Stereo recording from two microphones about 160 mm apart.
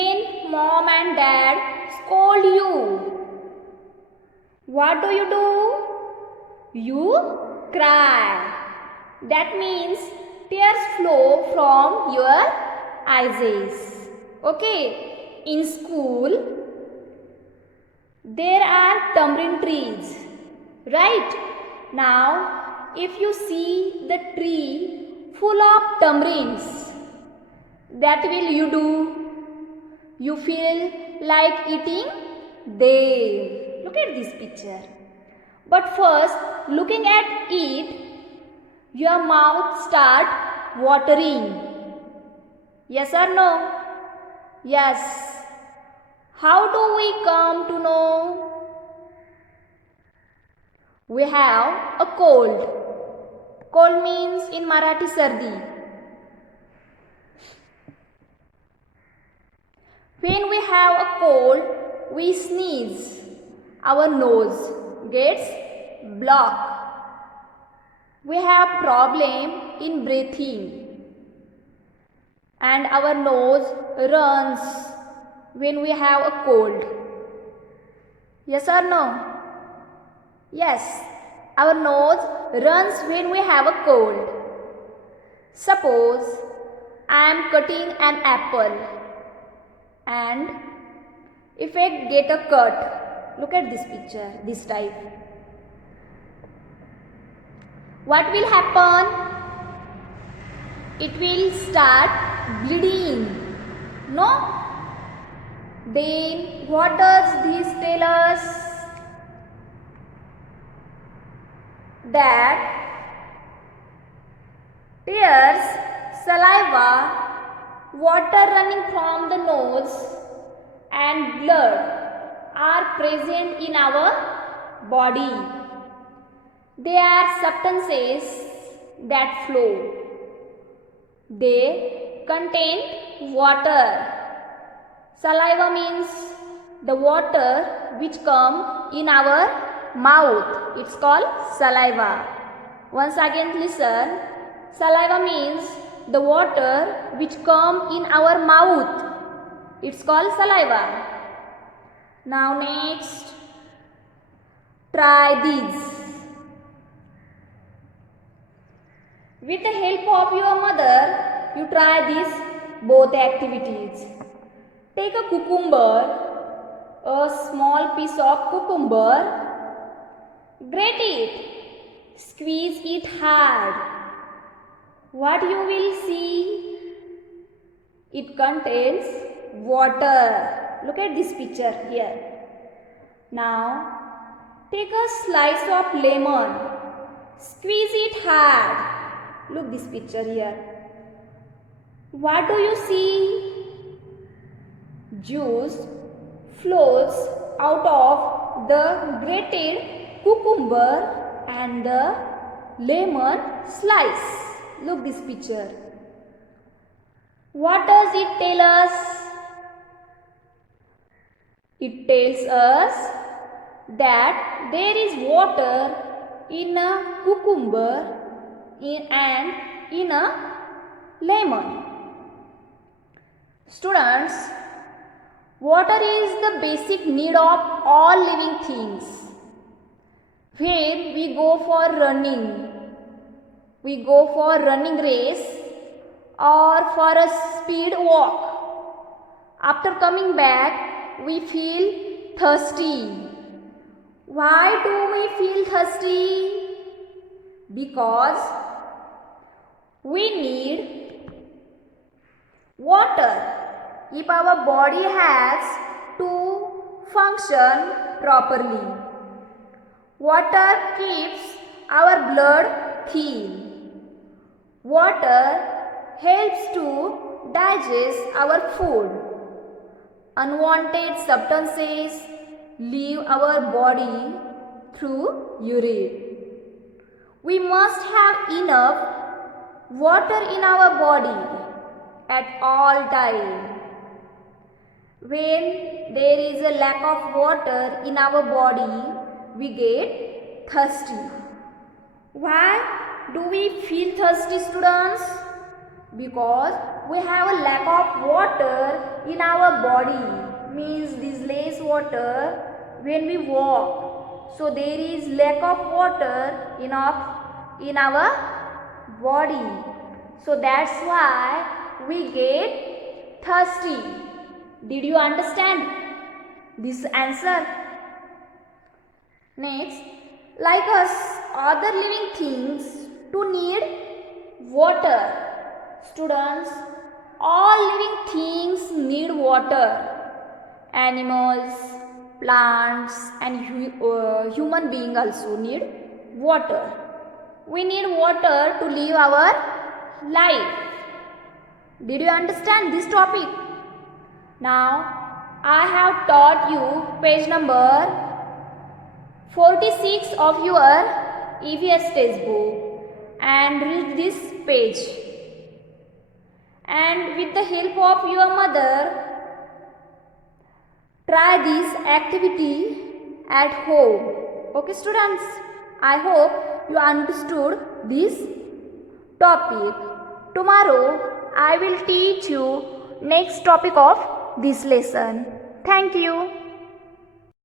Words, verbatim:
When mom and dad scold you, what do you do? You cry. That means tears flow from your eyes. Okay. In school, there are tamarind trees, right? Now, if you see the tree full of tamarinds, that will you do? You feel like eating them. Look at this picture. But first, looking at it, your mouth start watering. Yes or no? Yes. How do we come to know? We have a cold. Cold means in Marathi sardi. When we have a cold, we sneeze. Our nose gets blocked. We have problem in breathing. And our nose runs when we have a cold. Yes or no? Yes, our nose runs when we have a cold. Suppose I am cutting an apple and if I get a cut, look at this picture, this type. What will happen? It will start bleeding. No? Then what does this tell us? That tears, saliva, water running from the nose and blood are present in our body. They are substances that flow. They contain water. Saliva means the water which comes in our mouth. It's called saliva. Once again listen. Saliva means the water which comes in our mouth. It's called saliva. Now next, try this. With the help of your mother, you try these both activities. Take a cucumber, a small piece of cucumber, grate it, squeeze it hard. What you will see? It contains water. Look at this picture here. Now, take a slice of lemon, squeeze it hard. Look this picture here. What do you see? Juice flows out of the grated cucumber and the lemon slice. Look this picture. What does it tell us? It tells us that there is water in a cucumber and in a lemon. Students, water is the basic need of all living things. When we go for running, we go for running race or for a speed walk. After coming back, we feel thirsty. Why do we feel thirsty? Because we need water. If our body has to function properly, water keeps our blood thin. Water helps to digest our food. Unwanted substances leave our body through urine. We must have enough water in our body at all times. When there is a lack of water in our body, we get thirsty. Why do we feel thirsty, students? Because we have a lack of water in our body. Means there is less water when we walk. So there is lack of water in our, in our body. So that's why we get thirsty. Did you understand this answer? Next, like us, other living things to need water. Students, all living things need water. Animals, plants and hu uh, human beings also need water. We need water to live our life. Did you understand this topic? Now, I have taught you page number forty-six of your E V S textbook and read this page. And with the help of your mother, try this activity at home. Okay, students? I hope you understood this topic. Tomorrow, I will teach you next topic of this lesson. Thank you.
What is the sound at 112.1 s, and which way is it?
A woman's voice, 25° right (ahead or behind).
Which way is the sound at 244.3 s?
25° right (ahead or behind).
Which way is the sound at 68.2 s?
30° right (ahead or behind).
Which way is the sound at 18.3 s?
35° right (ahead or behind).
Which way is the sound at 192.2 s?
35° right (ahead or behind).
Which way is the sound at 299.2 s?
10° right (ahead or behind).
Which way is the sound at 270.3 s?
30° right (ahead or behind).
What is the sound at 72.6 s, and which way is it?
A woman's voice, 30° right (ahead or behind).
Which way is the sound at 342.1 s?
25° right (ahead or behind).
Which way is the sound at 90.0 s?
25° right (ahead or behind).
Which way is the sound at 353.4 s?
30° right (ahead or behind).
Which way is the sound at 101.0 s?
25° right (ahead or behind).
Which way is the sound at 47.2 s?
30° right (ahead or behind).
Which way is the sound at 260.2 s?
20° right (ahead or behind).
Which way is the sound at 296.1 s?
25° right (ahead or behind).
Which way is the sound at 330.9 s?
30° right (ahead or behind).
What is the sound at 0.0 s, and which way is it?
Child singing, 30° right (ahead or behind).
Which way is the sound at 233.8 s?
30° right (ahead or behind).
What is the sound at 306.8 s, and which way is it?
A woman's voice, 5° right (ahead or behind).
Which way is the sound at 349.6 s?
30° right (ahead or behind).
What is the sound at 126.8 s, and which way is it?
A woman's voice, 30° right (ahead or behind).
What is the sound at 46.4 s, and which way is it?
A woman's voice, 30° right (ahead or behind).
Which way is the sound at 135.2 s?
30° right (ahead or behind).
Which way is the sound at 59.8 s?
30° right (ahead or behind).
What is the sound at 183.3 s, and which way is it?
A woman's voice, 35° right (ahead or behind).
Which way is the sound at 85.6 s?
25° right (ahead or behind).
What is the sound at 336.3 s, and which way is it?
A woman's voice, 35° right (ahead or behind).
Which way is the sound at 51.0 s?
30° right (ahead or behind).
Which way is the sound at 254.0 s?
20° right (ahead or behind).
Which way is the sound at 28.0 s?
30° right (ahead or behind).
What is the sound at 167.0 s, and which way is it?
A woman's voice, 35° right (ahead or behind).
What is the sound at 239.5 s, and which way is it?
Child singing, 25° right (ahead or behind).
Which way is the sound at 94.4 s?
30° right (ahead or behind).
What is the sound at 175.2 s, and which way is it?
A woman's voice, 40° right (ahead or behind).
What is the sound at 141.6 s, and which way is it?
A woman's voice, 25° right (ahead or behind).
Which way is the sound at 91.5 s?
30° right (ahead or behind).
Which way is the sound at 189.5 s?
35° right (ahead or behind).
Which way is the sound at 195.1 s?
35° right (ahead or behind).